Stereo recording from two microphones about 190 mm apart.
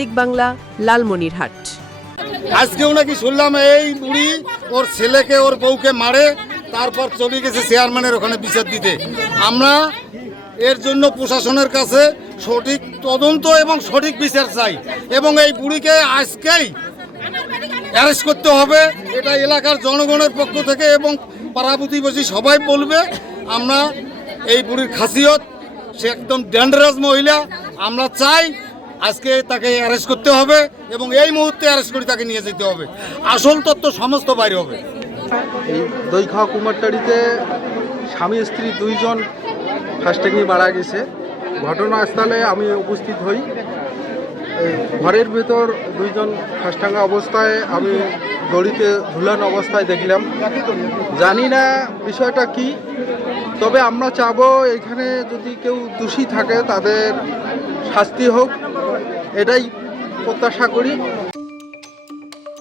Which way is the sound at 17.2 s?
40° right (ahead or behind).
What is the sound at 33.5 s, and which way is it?
Speech, 30° right (ahead or behind).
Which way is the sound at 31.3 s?
25° right (ahead or behind).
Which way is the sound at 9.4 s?
5° right (ahead or behind).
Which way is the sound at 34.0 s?
10° right (ahead or behind).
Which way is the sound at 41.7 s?
5° right (ahead or behind).